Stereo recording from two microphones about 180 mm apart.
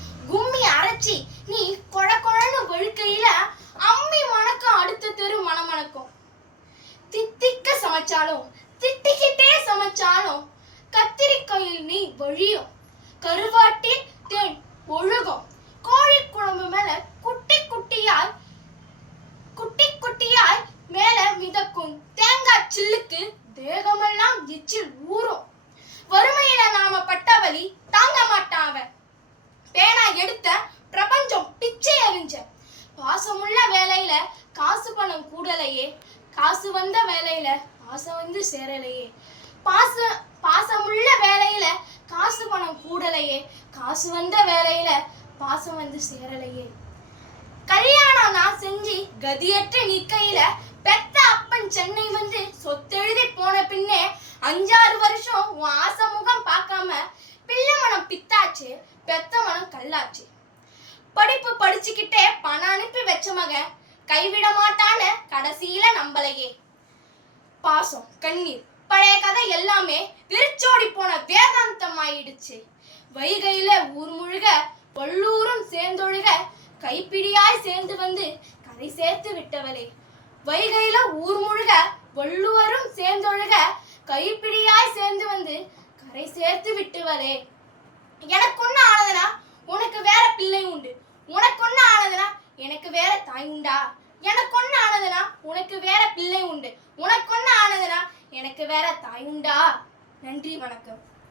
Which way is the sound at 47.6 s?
20° left (ahead or behind).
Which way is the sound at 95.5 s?
20° left (ahead or behind).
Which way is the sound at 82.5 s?
20° left (ahead or behind).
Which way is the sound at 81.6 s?
20° left (ahead or behind).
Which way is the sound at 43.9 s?
20° left (ahead or behind).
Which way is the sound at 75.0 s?
20° left (ahead or behind).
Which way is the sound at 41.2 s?
20° left (ahead or behind).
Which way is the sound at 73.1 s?
20° left (ahead or behind).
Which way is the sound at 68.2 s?
20° left (ahead or behind).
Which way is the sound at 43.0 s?
15° left (ahead or behind).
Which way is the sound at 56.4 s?
15° left (ahead or behind).